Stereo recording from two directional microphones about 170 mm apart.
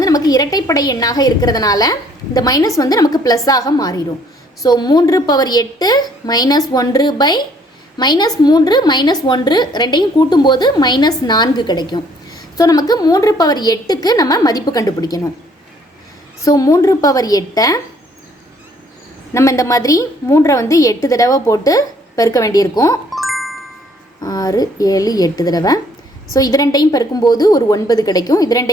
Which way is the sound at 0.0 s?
20° left (ahead or behind).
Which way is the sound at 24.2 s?
25° left (ahead or behind).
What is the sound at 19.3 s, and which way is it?
A woman's voice, 20° left (ahead or behind).